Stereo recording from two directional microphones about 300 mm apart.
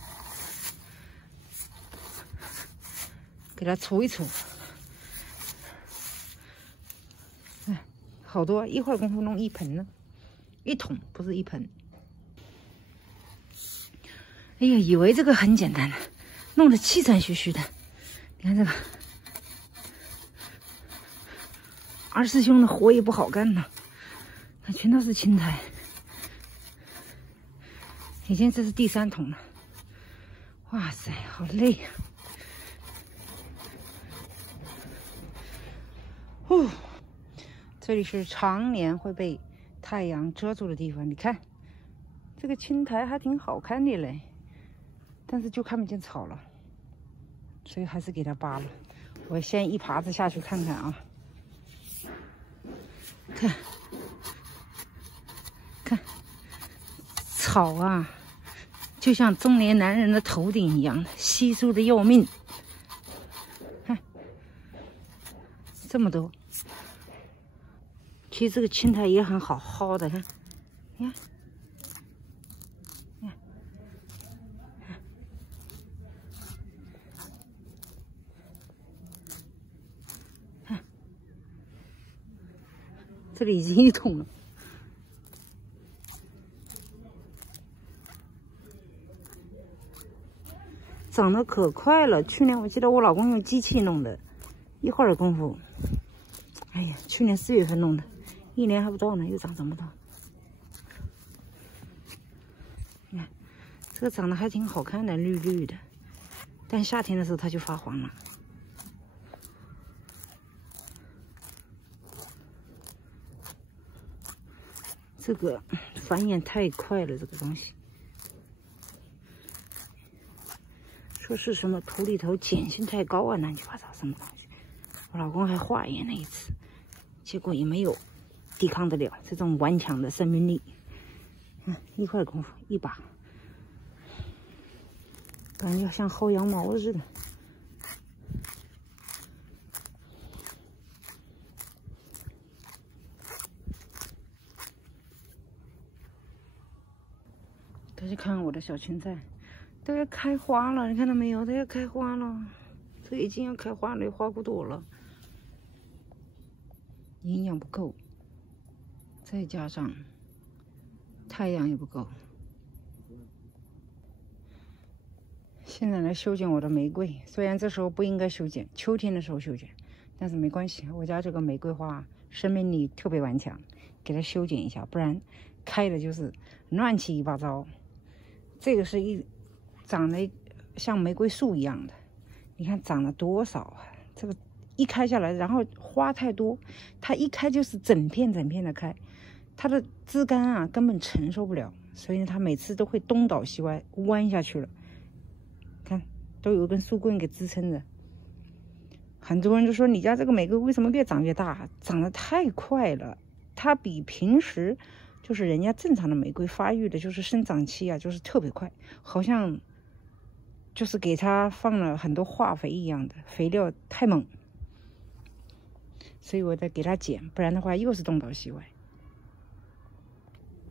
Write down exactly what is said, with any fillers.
给它搓一搓。哎，好多啊！一会儿功夫弄一盆呢，一桶不是一盆。哎呀，以为这个很简单的，弄得气喘吁吁的。你看这个，二师兄的活也不好干呐，那全都是青苔。已经这是第三桶了，哇塞，好累呀！哦，这里是常年会被太阳遮住的地方，你看这个青苔还挺好看的嘞。 但是就看不见草了，所以还是给它扒了。我先一耙子下去看看啊，看，看，草啊，就像中年男人的头顶一样，稀疏的要命。看，这么多。其实这个青苔也很好薅的，看，你看。 这里已经一桶了，长得可快了。去年我记得我老公用机器弄的，一会儿的功夫，哎呀，去年四月份弄的，一年还不到呢，又长这么大。你看，这个长得还挺好看的，绿绿的，但夏天的时候它就发黄了。 这个繁衍太快了，这个东西说是什么土里头碱性太高啊，乱七八糟什么东西。我老公还化验了一次，结果也没有抵抗得了这种顽强的生命力。看，一会儿功夫一把，感觉像薅羊毛似的。 大家看我的小芹菜，都要开花了，你看到没有？都要开花了，这已经要开花了，花骨朵了。营养不够，再加上太阳也不够。现在来修剪我的玫瑰，虽然这时候不应该修剪，秋天的时候修剪，但是没关系，我家这个玫瑰花生命力特别顽强，给它修剪一下，不然开的就是乱七八糟。 这个是一长得像玫瑰树一样的，你看长了多少啊！这个一开下来，然后花太多，它一开就是整片整片的开，它的枝干啊根本承受不了，所以呢，它每次都会东倒西歪，弯下去了。看，都有一根树棍给支撑着。很多人就说你家这个玫瑰为什么越长越大？长得太快了，它比平时。 就是人家正常的玫瑰发育的，就是生长期啊，就是特别快，好像就是给它放了很多化肥一样的，肥料太猛，所以我得给它减，不然的话又是东倒西歪。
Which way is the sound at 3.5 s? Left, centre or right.
Centre.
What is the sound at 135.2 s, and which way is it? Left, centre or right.
Speech, centre.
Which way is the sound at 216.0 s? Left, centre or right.
Centre.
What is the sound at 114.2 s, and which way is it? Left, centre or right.
Speech, centre.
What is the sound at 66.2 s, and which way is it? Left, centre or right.
Speech, centre.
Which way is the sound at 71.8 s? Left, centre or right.
Centre.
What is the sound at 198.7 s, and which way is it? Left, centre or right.
A man's voice, centre.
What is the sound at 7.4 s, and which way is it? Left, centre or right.
Wild animals, centre.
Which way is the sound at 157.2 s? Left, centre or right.
Centre.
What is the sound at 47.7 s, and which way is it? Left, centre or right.
Speech, centre.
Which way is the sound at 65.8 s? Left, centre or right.
Centre.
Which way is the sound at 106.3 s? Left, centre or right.
Centre.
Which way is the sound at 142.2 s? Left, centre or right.
Centre.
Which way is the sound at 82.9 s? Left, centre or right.
Centre.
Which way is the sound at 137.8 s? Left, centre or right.
Centre.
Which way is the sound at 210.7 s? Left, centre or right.
Centre.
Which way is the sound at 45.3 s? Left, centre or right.
Centre.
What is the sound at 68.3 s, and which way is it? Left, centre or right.
Speech, centre.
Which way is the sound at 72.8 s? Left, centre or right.
Centre.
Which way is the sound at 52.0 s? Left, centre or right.
Left.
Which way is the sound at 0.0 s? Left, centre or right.
Centre.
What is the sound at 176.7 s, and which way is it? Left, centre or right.
A woman's voice, centre.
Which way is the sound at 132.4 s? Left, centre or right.
Centre.